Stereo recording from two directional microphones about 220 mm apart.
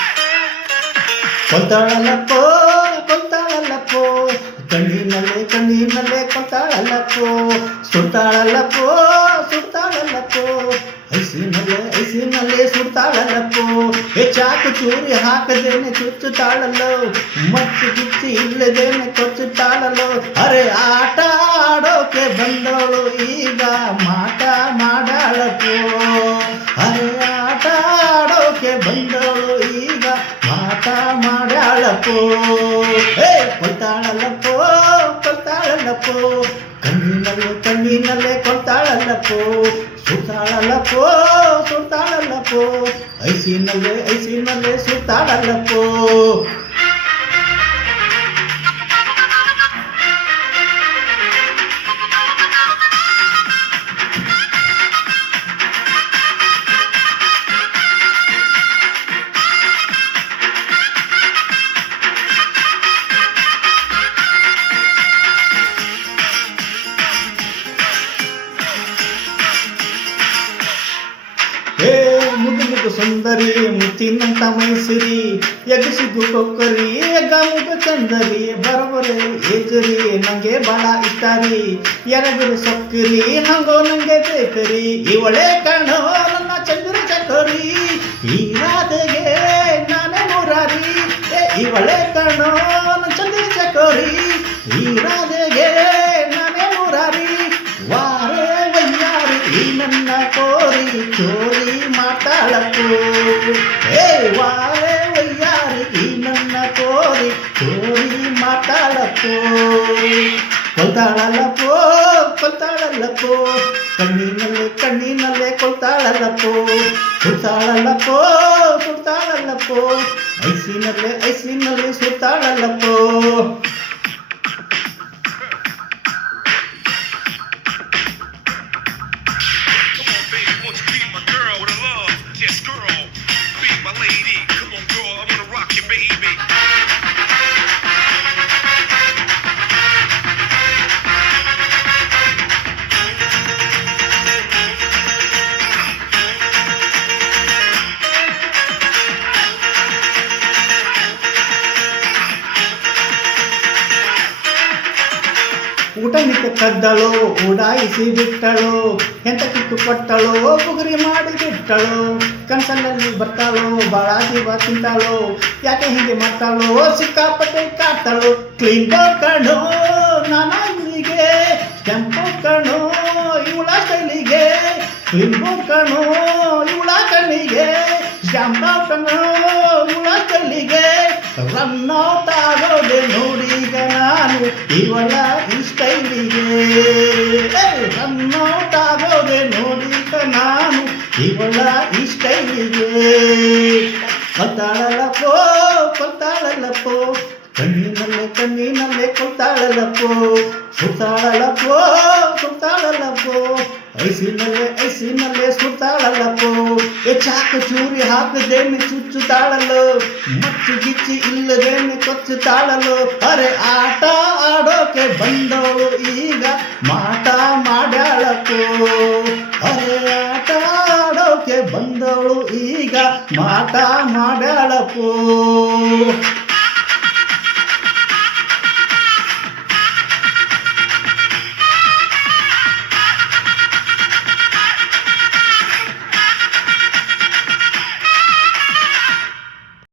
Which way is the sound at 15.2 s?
15° left (ahead or behind).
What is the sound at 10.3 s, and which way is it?
Music, 25° left (ahead or behind).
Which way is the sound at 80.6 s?
20° left (ahead or behind).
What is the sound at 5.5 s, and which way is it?
Singing, 15° left (ahead or behind).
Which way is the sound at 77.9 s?
15° left (ahead or behind).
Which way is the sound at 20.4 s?
15° left (ahead or behind).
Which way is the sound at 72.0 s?
25° left (ahead or behind).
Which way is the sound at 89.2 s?
15° left (ahead or behind).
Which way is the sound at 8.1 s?
15° left (ahead or behind).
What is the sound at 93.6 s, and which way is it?
Music, 15° left (ahead or behind).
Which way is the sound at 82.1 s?
15° left (ahead or behind).